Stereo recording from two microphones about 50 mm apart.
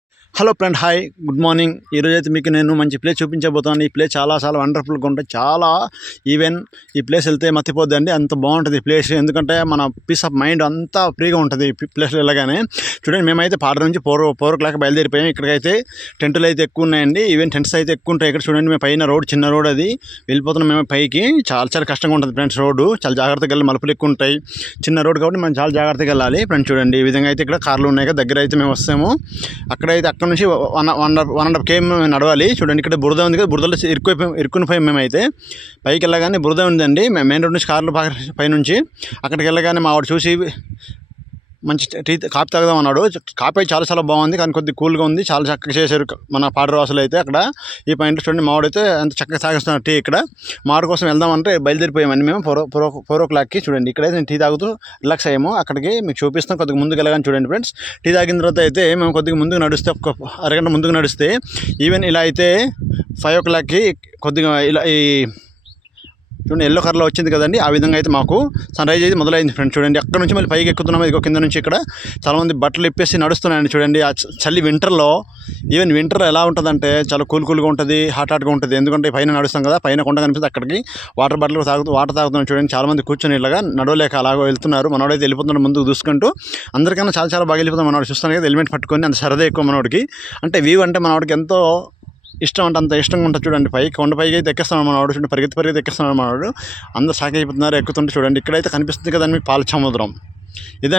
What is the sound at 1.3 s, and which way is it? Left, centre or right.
Speech, left.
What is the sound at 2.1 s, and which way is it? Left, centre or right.
Speech, left.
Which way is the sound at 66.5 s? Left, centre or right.
Left.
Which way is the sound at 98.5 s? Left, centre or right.
Left.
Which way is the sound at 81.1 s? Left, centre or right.
Left.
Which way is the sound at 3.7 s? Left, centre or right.
Left.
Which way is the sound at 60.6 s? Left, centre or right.
Left.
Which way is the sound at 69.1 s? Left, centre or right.
Left.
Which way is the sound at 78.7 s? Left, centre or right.
Centre.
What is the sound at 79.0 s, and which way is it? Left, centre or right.
Speech, left.